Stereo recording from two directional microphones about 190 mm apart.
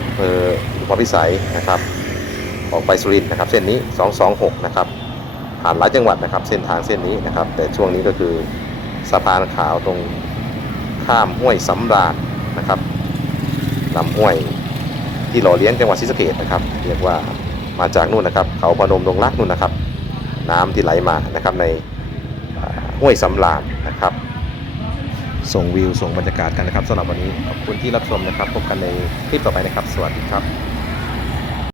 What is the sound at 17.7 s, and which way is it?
Speech, 15° left (ahead or behind).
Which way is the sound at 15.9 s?
15° left (ahead or behind).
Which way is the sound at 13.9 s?
15° left (ahead or behind).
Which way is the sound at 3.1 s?
20° left (ahead or behind).